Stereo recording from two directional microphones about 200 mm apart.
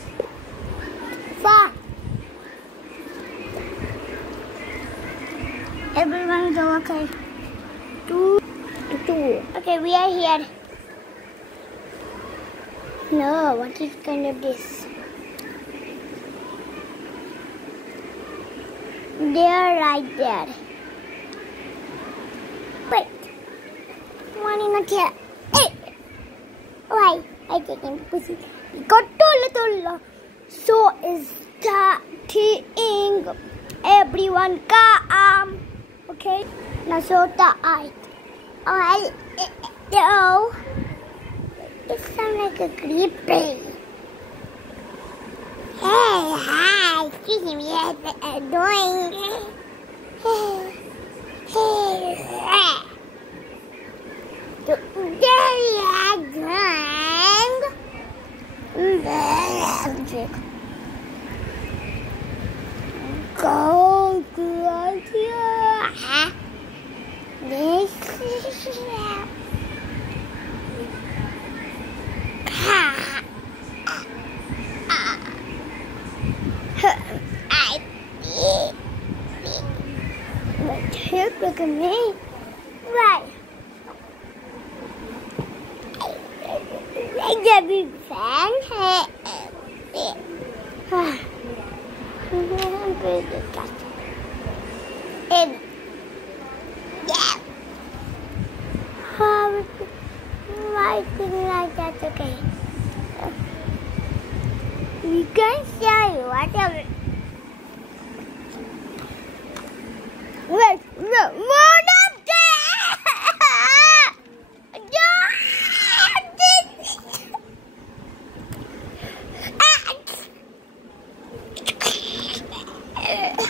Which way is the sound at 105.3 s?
5° left (ahead or behind).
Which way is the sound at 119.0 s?
10° left (ahead or behind).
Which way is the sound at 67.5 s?
Centre (ahead or behind).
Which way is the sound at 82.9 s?
10° left (ahead or behind).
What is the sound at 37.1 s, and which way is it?
A child's voice, 15° right (ahead or behind).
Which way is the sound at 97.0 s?
5° left (ahead or behind).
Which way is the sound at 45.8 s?
5° left (ahead or behind).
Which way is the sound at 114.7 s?
5° left (ahead or behind).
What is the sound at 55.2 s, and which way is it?
Babbling, 5° left (ahead or behind).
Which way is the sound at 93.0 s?
5° right (ahead or behind).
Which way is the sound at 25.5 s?
15° right (ahead or behind).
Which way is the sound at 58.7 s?
10° right (ahead or behind).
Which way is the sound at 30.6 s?
5° left (ahead or behind).